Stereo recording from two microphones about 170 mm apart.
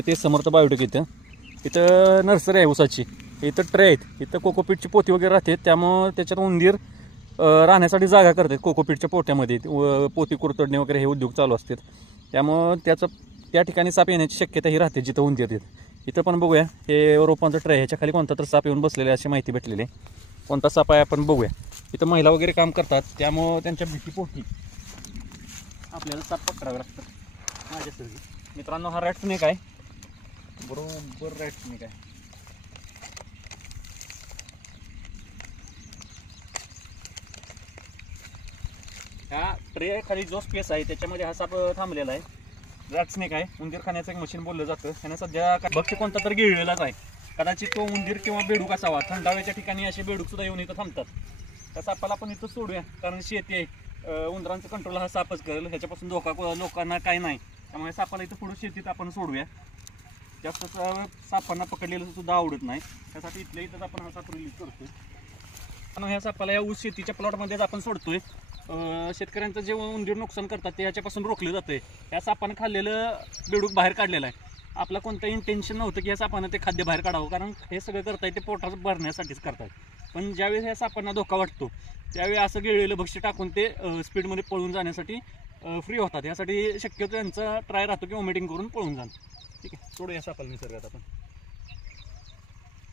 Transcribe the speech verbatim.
ते समर्थ बायोटेक इथं इथं नर्सरी आहे ऊसाची. इथं ट्रे आहेत, इथं कोकोपीटची पोती वगैरे राहते, त्यामुळं त्याच्यात उंदीर राहण्यासाठी जागा करतात. कोकोपीटच्या पोट्यामध्ये पोती कुरतडणे वगैरे हे उद्योग चालू असतात, त्यामुळं त्याचं त्या ठिकाणी साप येण्याची शक्यता ही राहते जिथं उंदीर येत. इथं पण बघूया हे रोपांचं ट्रे, ह्याच्या खाली कोणता तर साप येऊन बसलेले अशी माहिती भेटलेली आहे. कोणता साप आहे आपण बघूया. इथं महिला वगैरे काम करतात, त्यामुळं त्यांच्या भीतीपोटी आपल्याला साप पकडावे लागतात. माझ्या सगळी मित्रांनो हा रॅट स्नेक आहे, बरोबर रॅट स्नेक आहे. ह्या ट्रे खाली जो स्पेस आहे त्याच्यामध्ये हा साप थांबलेला आहे. रॅट स्नेक आहे, उंदीर खाण्याचं एक मशीन बोललं जातं. त्यानं सध्या बघते कोणता तर गिळलेलाच आहे, कदाचित तो उंदीर किंवा बेडूक असावा. थंड हवेच्या ठिकाणी असे बेडूक सुद्धा येऊन इथं थांबतात. त्या सापाला आपण इथं सोडूया, कारण शेती आहे, उंदरांचं कंट्रोल हा सापच करेल, ह्याच्यापासून धोका लोकांना काय नाही. त्यामुळे सापाला इथं पुढे शेतीत आपण सोडूया. जास्त सापांना पकडलेलं सुद्धा आवडत नाही, त्यासाठी इथल्या इथंच आपण हा साप रिलीज करतोय. आणि ह्या सापाला या ऊस शेतीच्या प्लॉटमध्येच आपण सोडतोय. शेतकऱ्यांचं जे उंदीर नुकसान करतात ते ह्याच्यापासून रोखलं जातं. ह्या सापानं खाल्लेलं बेडूक बाहेर काढलेलं आहे. आपलं कोणतं इंटेन्शन नव्हतं की ह्या सापानं ते खाद्य बाहेर काढावं, कारण हे सगळं करतायत ते पोटाचं भरण्यासाठीच करतात. पण ज्यावेळेस ह्या सापांना धोका वाटतो त्यावेळी असं गिळलेलं भक्ष्य टाकून ते स्पीडमध्ये पळून जाण्यासाठी फ्री होतात. यासाठी शक्यतो यांचा ट्राय राहतो की वॉमिटिंग करून पळून जाणं. ठीक आहे, सोडूया सापाला निसर्गात आपण.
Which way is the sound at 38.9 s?
70° left (ahead or behind).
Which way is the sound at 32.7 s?
50° left (ahead or behind).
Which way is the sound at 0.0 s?
45° right (ahead or behind).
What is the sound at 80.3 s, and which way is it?
Speech, 35° left (ahead or behind).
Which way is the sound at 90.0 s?
45° left (ahead or behind).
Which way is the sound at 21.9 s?
45° left (ahead or behind).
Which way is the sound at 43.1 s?
20° left (ahead or behind).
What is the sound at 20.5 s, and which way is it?
Speech, 25° left (ahead or behind).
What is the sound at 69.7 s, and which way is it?
Speech, 30° left (ahead or behind).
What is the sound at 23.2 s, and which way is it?
Speech, 65° left (ahead or behind).